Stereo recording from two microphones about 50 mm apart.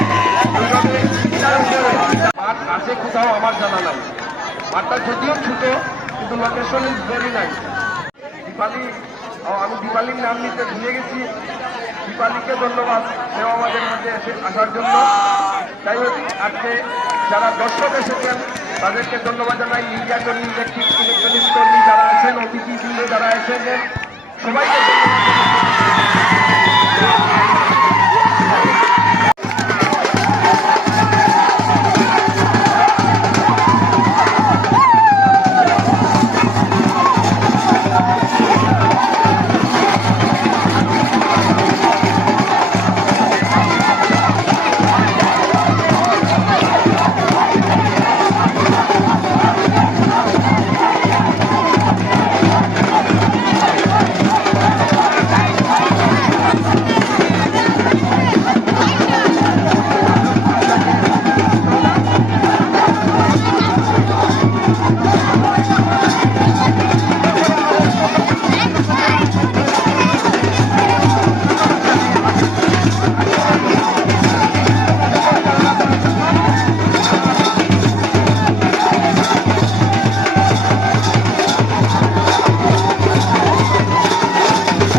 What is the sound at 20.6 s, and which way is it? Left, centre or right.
Speech, right.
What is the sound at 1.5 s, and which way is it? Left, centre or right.
Music, centre.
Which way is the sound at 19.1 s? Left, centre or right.
Centre.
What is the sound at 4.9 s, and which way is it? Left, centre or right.
Speech, right.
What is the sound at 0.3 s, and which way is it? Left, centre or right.
Music, right.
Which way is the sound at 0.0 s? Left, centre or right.
Centre.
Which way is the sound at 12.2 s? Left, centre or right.
Right.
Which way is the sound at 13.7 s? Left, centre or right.
Centre.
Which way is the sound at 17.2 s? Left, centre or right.
Right.